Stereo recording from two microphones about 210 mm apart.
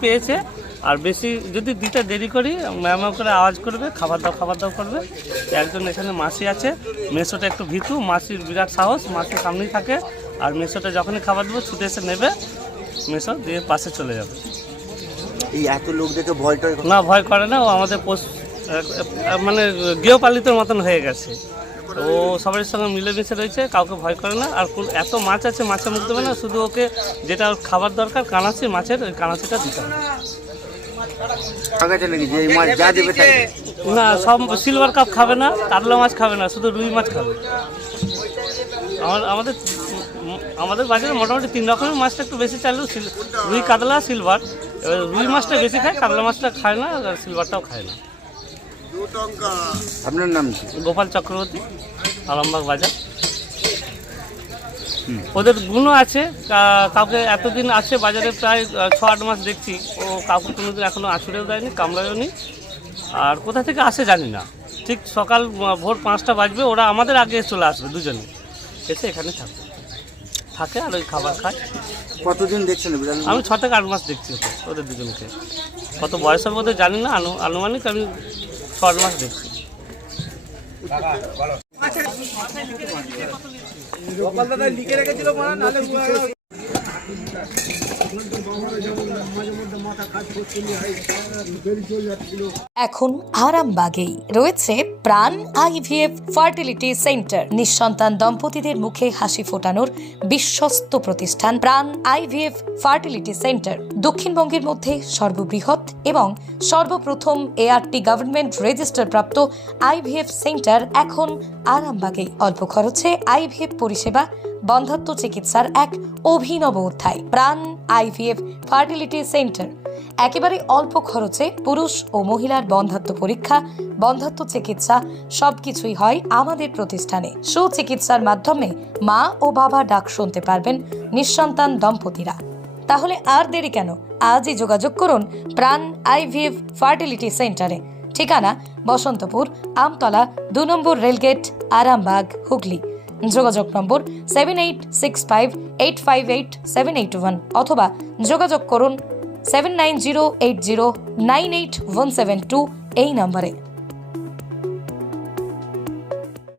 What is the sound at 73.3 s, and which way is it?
Speech, centre (ahead or behind).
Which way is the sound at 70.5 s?
5° left (ahead or behind).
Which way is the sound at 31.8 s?
10° right (ahead or behind).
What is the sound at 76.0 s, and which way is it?
Speech, 5° left (ahead or behind).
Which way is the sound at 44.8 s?
5° left (ahead or behind).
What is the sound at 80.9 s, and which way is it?
Speech, 35° right (ahead or behind).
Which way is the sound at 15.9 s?
15° right (ahead or behind).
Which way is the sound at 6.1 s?
5° left (ahead or behind).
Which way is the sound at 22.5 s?
5° left (ahead or behind).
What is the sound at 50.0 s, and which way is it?
Speech, 15° right (ahead or behind).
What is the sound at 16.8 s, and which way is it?
Speech, 5° left (ahead or behind).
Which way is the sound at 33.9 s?
10° left (ahead or behind).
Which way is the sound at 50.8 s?
Centre (ahead or behind).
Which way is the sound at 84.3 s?
40° right (ahead or behind).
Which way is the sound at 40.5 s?
Centre (ahead or behind).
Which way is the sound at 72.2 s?
10° right (ahead or behind).